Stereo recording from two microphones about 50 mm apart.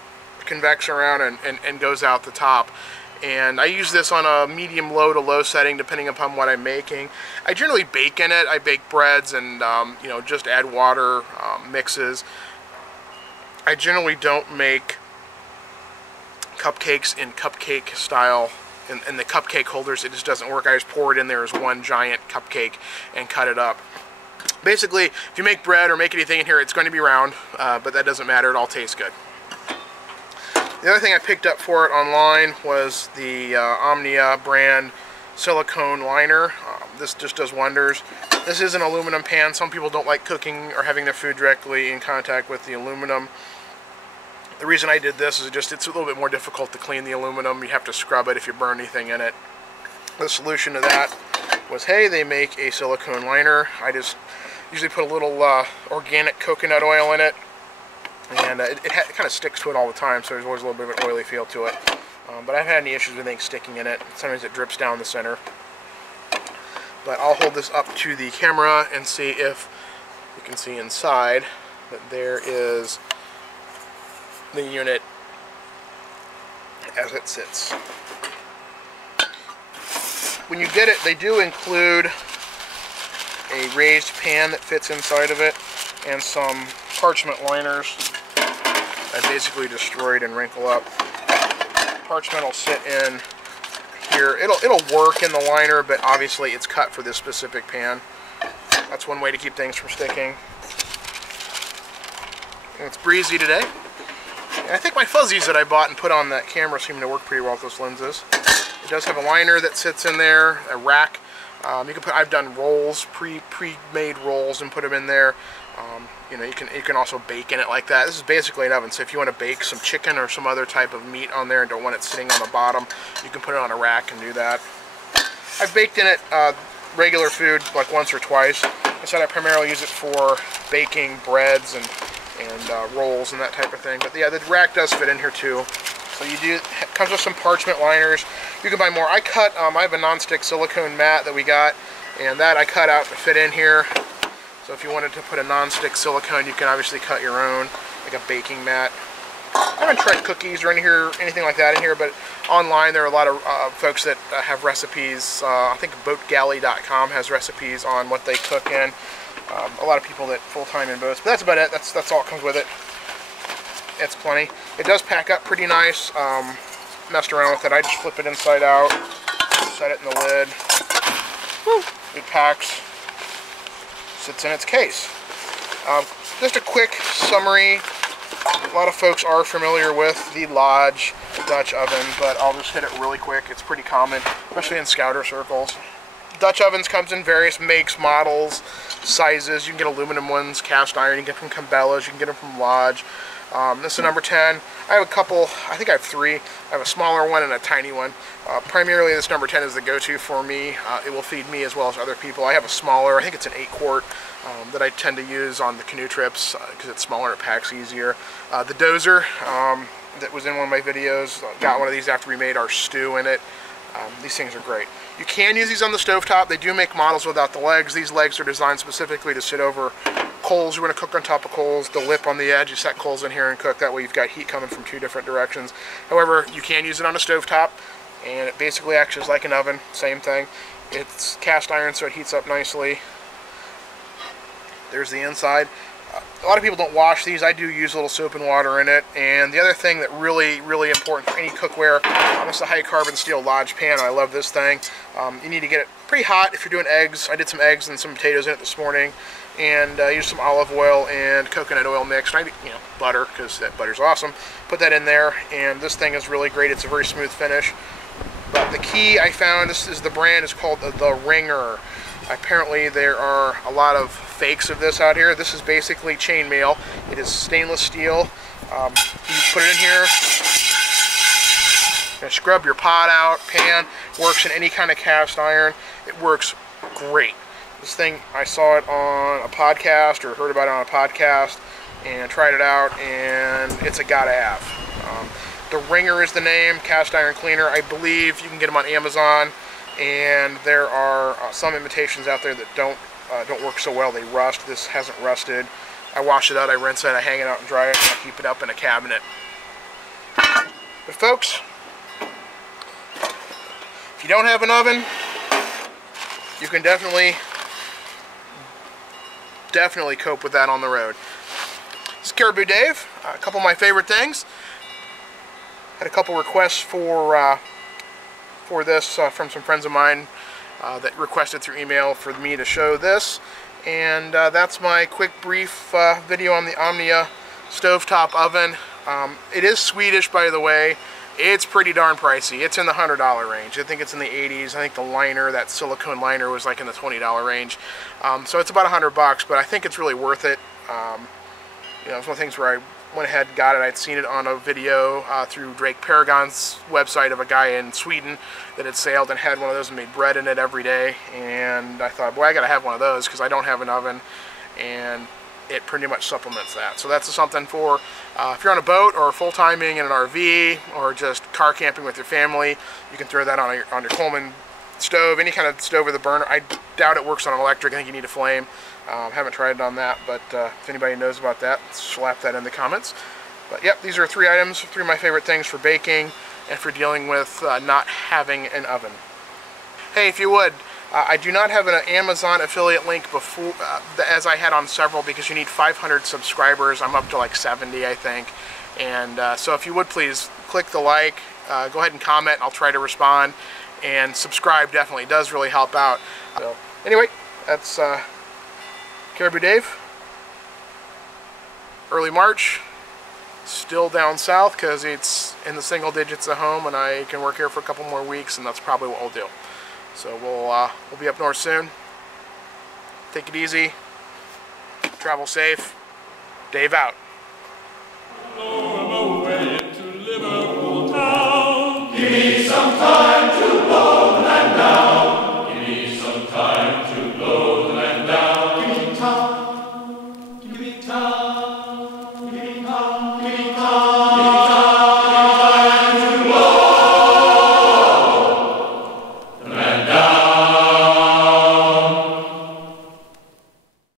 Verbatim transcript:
convection around and, and, and goes out the top. And I use this on a medium low to low setting depending upon what I'm making. I generally bake in it. I bake breads and um, you know, just add water um, mixes. I generally don't make cupcakes in cupcake style in, in the cupcake holders. It just doesn't work. I just pour it in there as one giant cupcake and cut it up. Basically, if you make bread or make anything in here, it's going to be round, uh, but that doesn't matter. It all tastes good. The other thing I picked up for it online was the uh, Omnia brand silicone liner. Um, this just does wonders. This is an aluminum pan. Some people don't like cooking or having their food directly in contact with the aluminum. The reason I did this is just it's a little bit more difficult to clean the aluminum. You have to scrub it if you burn anything in it. The solution to that was, hey, they make a silicone liner. I just usually put a little uh, organic coconut oil in it. And uh, it, it, it kind of sticks to it all the time, so there's always a little bit of an oily feel to it. Um, but I haven't had any issues with anything sticking in it. Sometimes it drips down the center. But I'll hold this up to the camera and see if you can see inside that there is the unit as it sits. When you get it, they do include a raised pan that fits inside of it and some parchment liners that basically destroyed and wrinkle up. Parchment will sit in here. It'll it'll work in the liner, but obviously it's cut for this specific pan. That's one way to keep things from sticking. And it's breezy today. And I think my fuzzies that I bought and put on that camera seem to work pretty well with those lenses. It does have a liner that sits in there, a rack. Um, you can put. I've done rolls, pre pre-made rolls, and put them in there. Um, you know, you can you can also bake in it like that. This is basically an oven, so if you want to bake some chicken or some other type of meat on there and don't want it sitting on the bottom, you can put it on a rack and do that. I've baked in it uh, regular food like once or twice. I said I primarily use it for baking breads and and uh, rolls and that type of thing. But yeah, the rack does fit in here too. So you do. It comes with some parchment liners. You can buy more. I cut. Um, I have a non-stick silicone mat that we got, and that I cut out to fit in here. So if you wanted to put a non-stick silicone, you can obviously cut your own, like a baking mat. I haven't tried cookies or any here, anything like that in here, but online there are a lot of uh, folks that uh, have recipes. Uh, I think boat galley dot com has recipes on what they cook in. Um, a lot of people that full-time in boats, but that's about it. That's that's all that comes with it. It's plenty. It does pack up pretty nice. Um, messed around with it. I just flip it inside out, set it in the lid. Woo. It packs. Sits in its case. Um, just a quick summary. A lot of folks are familiar with the Lodge Dutch oven, but I'll just hit it really quick. It's pretty common, especially in scouter circles. Dutch ovens comes in various makes, models, sizes. You can get aluminum ones, cast iron. You can get them from Cabela's. You can get them from Lodge. Um, this is a number ten. I have a couple. I think I have three. I have a smaller one and a tiny one. Uh, primarily, this number ten is the go-to for me. Uh, it will feed me as well as other people. I have a smaller. I think it's an eight quart um, that I tend to use on the canoe trips because uh, it's smaller. It packs easier. Uh, the dozer um, that was in one of my videos. Uh, got one of these after we made our stew in it. Um, these things are great. You can use these on the stovetop. They do make models without the legs. These legs are designed specifically to sit over coals. You want to cook on top of coals. The lip on the edge, you set coals in here and cook. That way you've got heat coming from two different directions. However, you can use it on a stovetop, and it basically acts just like an oven. Same thing. It's cast iron, so it heats up nicely. There's the inside. Uh, a lot of people don't wash these. I do use a little soap and water in it. And the other thing that really, really important for any cookware, um, it's a high carbon steel Lodge pan. I love this thing. Um, you need to get it pretty hot if you're doing eggs. I did some eggs and some potatoes in it this morning. And uh, use some olive oil and coconut oil mixed. And I, you know, butter, because that butter's awesome. Put that in there, and this thing is really great. It's a very smooth finish. But the key I found, this is the brand is called the, the Ringer. Apparently there are a lot of fakes of this out here. This is basically chainmail. It is stainless steel. Um, you put it in here. You scrub your pot out. Pan works in any kind of cast iron. It works great. This thing, I saw it on a podcast or heard about it on a podcast and tried it out, and it's a gotta have. Um, the Ringer is the name, cast iron cleaner. I believe you can get them on Amazon, and there are uh, some imitations out there that don't uh, don't work so well. They rust. This hasn't rusted. I wash it out, I rinse it, I hang it out and dry it, and I keep it up in a cabinet. But folks, if you don't have an oven, you can definitely definitely cope with that on the road. This is Caribou Dave. Uh, a couple of my favorite things. Had a couple requests for uh, for this uh, from some friends of mine uh, that requested through email for me to show this, and uh, that's my quick brief uh, video on the Omnia stovetop oven. Um, it is Swedish, by the way. It's pretty darn pricey. It's in the one hundred dollar range. I think it's in the eighties. I think the liner, that silicone liner, was like in the twenty dollar range. Um, so it's about a hundred bucks, but I think it's really worth it. Um, you know, it's one of the things where I went ahead and got it. I'd seen it on a video uh, through Drake Paragon's website of a guy in Sweden that had sailed and had one of those and made bread in it every day. And I thought, boy, I gotta have one of those because I don't have an oven, and it pretty much supplements that. So that's something for uh, if you're on a boat or full-timing in an R V or just car camping with your family, you can throw that on your, on your Coleman stove, any kind of stove with a burner. I doubt it works on an electric. I think you need a flame. Um, haven't tried it on that, but uh, if anybody knows about that, slap that in the comments. But yep, these are three items, three of my favorite things for baking and for dealing with uh, not having an oven. Hey, if you would, Uh, I do not have an Amazon affiliate link before, uh, as I had on several, because you need five hundred subscribers. I'm up to like seventy, I think. And uh, so if you would please click the like, uh, go ahead and comment. I'll try to respond. And subscribe definitely. It does really help out. So anyway, that's uh, Caribou Dave. Early March. Still down south because it's in the single digits at home, and I can work here for a couple more weeks, and that's probably what we'll do. So we'll, uh, we'll be up north soon. Take it easy. Travel safe. Dave out. Give me some time to blow the land down. Give me some time to blow the land down. Give me time. Give me time. Give me time. Give me time.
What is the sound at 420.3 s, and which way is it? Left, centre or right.
Music, centre.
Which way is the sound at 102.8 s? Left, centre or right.
Centre.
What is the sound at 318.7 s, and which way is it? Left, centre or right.
Speech, centre.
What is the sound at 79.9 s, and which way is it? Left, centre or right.
Speech, centre.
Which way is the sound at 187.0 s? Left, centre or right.
Centre.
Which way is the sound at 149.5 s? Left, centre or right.
Centre.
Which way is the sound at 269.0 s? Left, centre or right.
Centre.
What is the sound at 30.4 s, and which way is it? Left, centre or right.
Speech, centre.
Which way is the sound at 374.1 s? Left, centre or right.
Centre.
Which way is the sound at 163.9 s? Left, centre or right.
Centre.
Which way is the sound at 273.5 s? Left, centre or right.
Centre.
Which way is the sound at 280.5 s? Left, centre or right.
Centre.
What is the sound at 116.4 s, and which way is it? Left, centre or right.
Speech, centre.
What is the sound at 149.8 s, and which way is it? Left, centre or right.
Speech, centre.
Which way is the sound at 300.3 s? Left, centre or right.
Centre.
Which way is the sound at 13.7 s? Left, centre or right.
Centre.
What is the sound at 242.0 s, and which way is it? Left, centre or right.
Speech, centre.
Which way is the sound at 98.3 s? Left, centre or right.
Centre.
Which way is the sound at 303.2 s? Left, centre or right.
Centre.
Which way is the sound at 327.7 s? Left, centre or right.
Centre.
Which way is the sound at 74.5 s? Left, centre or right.
Centre.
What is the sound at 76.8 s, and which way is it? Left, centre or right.
Speech, centre.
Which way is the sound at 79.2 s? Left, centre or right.
Centre.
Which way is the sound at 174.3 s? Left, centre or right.
Centre.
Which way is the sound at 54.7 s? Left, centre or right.
Centre.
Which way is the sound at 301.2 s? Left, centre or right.
Centre.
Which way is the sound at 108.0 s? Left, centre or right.
Centre.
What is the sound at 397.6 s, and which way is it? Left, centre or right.
Speech, centre.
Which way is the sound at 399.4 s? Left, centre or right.
Centre.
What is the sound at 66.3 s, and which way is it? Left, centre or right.
Speech, centre.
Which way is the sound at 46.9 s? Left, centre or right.
Centre.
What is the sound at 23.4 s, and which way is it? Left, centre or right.
Speech, centre.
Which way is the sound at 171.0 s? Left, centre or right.
Right.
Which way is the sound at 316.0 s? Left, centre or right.
Centre.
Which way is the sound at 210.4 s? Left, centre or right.
Centre.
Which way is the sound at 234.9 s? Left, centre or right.
Centre.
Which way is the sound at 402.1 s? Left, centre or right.
Centre.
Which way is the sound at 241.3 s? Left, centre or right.
Centre.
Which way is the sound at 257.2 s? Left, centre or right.
Centre.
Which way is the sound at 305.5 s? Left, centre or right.
Centre.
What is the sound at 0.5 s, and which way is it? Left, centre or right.
Speech, centre.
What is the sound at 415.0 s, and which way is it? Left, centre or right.
Speech, centre.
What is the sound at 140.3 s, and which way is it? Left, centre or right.
Speech, centre.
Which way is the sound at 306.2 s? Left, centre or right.
Centre.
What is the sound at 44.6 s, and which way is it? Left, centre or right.
Speech, centre.